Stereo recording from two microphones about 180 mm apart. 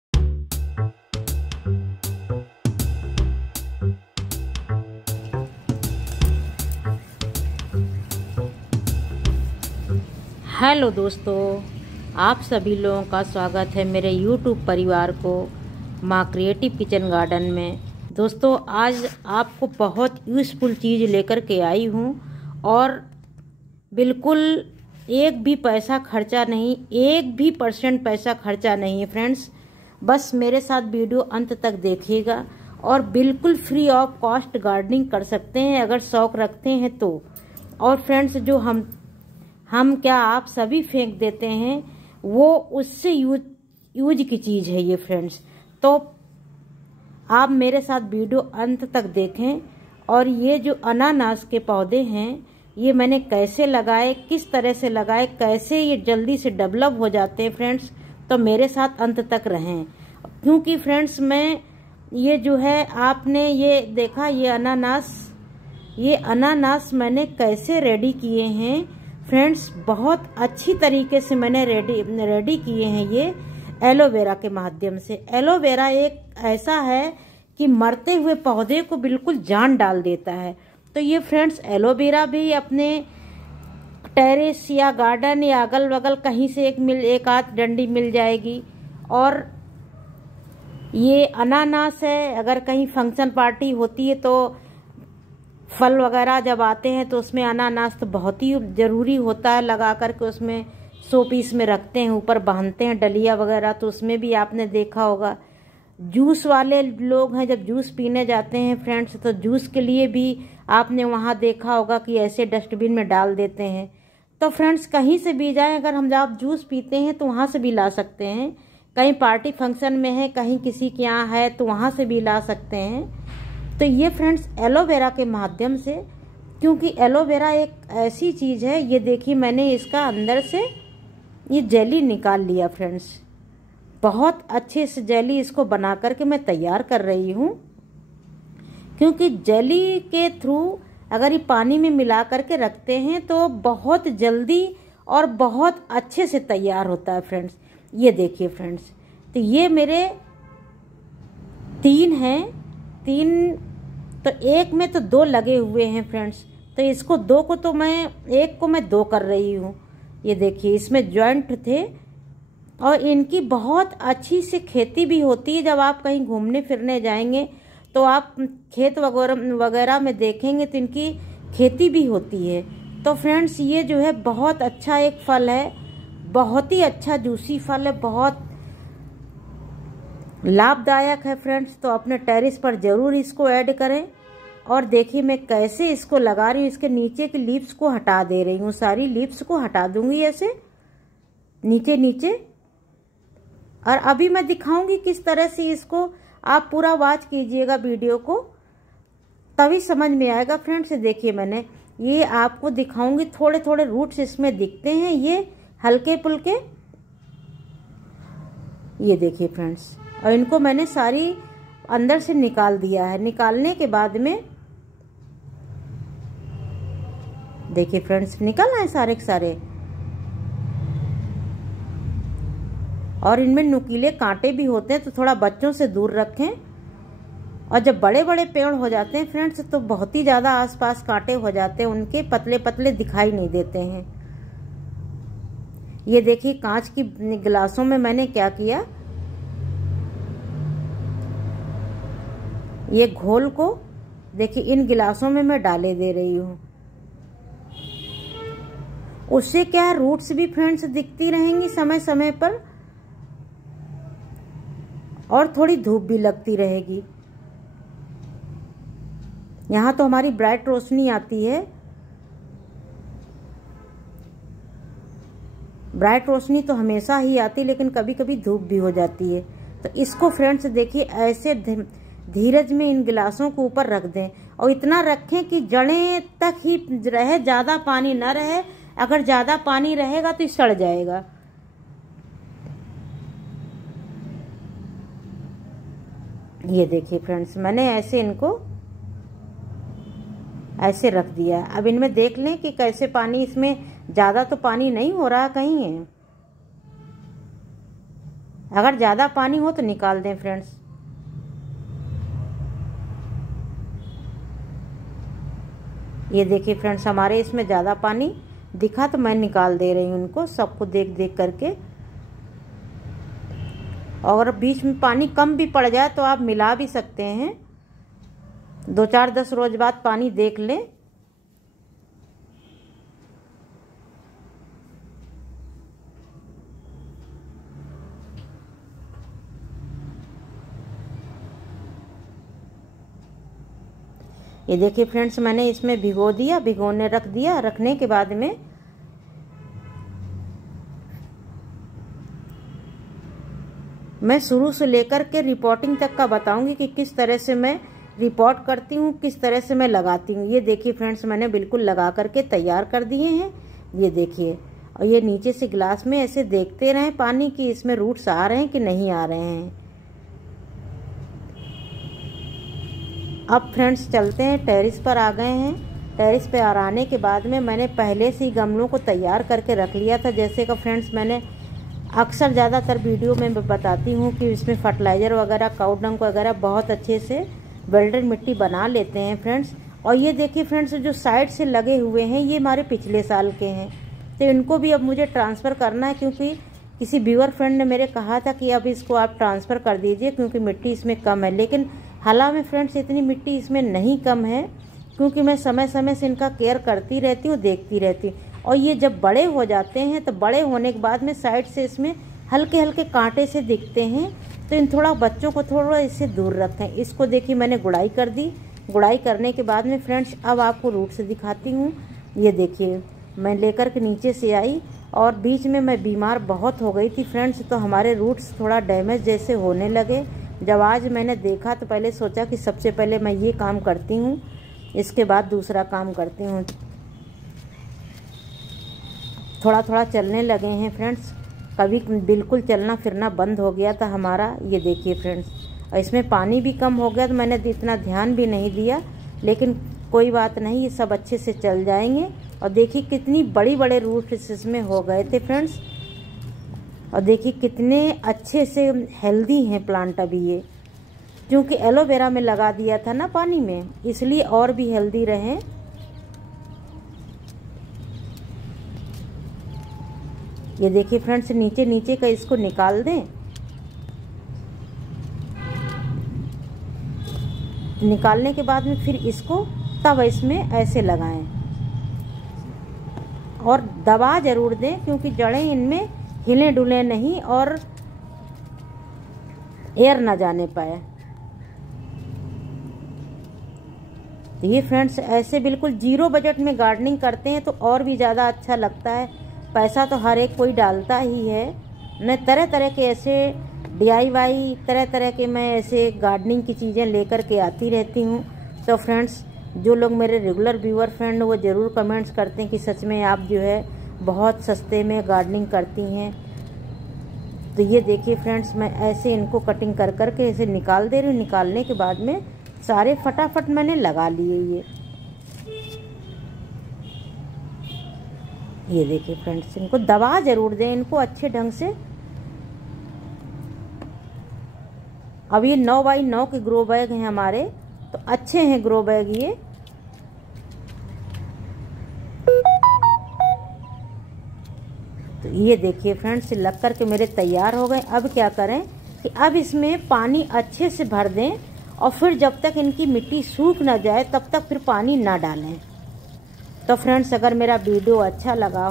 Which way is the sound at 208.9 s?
15° right (ahead or behind).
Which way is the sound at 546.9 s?
15° right (ahead or behind).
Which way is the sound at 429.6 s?
15° right (ahead or behind).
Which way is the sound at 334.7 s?
15° right (ahead or behind).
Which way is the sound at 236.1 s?
15° right (ahead or behind).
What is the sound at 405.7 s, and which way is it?
A woman's voice, 15° right (ahead or behind).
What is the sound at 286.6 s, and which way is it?
A woman's voice, 15° right (ahead or behind).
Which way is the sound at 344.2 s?
20° right (ahead or behind).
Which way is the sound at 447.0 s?
15° right (ahead or behind).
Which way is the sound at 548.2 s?
15° right (ahead or behind).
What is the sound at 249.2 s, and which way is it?
A woman's voice, 15° right (ahead or behind).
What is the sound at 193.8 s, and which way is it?
A woman's voice, 15° right (ahead or behind).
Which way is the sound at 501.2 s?
15° right (ahead or behind).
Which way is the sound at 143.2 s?
10° right (ahead or behind).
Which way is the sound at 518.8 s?
15° right (ahead or behind).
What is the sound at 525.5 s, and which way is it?
A woman's voice, 15° right (ahead or behind).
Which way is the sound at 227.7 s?
15° right (ahead or behind).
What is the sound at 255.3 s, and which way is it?
A woman's voice, 15° right (ahead or behind).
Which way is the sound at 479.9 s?
15° right (ahead or behind).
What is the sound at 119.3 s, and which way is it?
A woman's voice, 10° right (ahead or behind).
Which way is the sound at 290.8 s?
15° right (ahead or behind).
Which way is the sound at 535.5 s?
15° right (ahead or behind).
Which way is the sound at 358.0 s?
15° right (ahead or behind).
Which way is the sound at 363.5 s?
15° right (ahead or behind).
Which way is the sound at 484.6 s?
15° right (ahead or behind).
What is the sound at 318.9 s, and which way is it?
A woman's voice, 15° right (ahead or behind).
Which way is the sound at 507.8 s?
15° right (ahead or behind).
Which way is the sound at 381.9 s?
15° right (ahead or behind).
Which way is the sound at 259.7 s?
15° right (ahead or behind).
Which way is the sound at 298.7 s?
15° right (ahead or behind).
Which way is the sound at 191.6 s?
15° right (ahead or behind).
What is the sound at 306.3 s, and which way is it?
A woman's voice, 15° right (ahead or behind).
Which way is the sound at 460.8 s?
15° right (ahead or behind).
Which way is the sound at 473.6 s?
15° right (ahead or behind).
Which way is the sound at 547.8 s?
Centre (ahead or behind).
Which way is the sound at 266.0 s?
15° right (ahead or behind).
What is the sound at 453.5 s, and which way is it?
A woman's voice, 15° right (ahead or behind).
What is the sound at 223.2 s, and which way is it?
A woman's voice, 15° right (ahead or behind).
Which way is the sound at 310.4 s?
15° right (ahead or behind).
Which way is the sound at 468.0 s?
15° right (ahead or behind).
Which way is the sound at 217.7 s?
15° right (ahead or behind).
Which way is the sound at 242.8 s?
15° right (ahead or behind).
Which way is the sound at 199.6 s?
15° right (ahead or behind).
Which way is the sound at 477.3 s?
15° right (ahead or behind).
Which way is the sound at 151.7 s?
10° right (ahead or behind).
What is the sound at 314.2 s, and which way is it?
A woman's voice, 15° right (ahead or behind).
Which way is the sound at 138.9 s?
10° right (ahead or behind).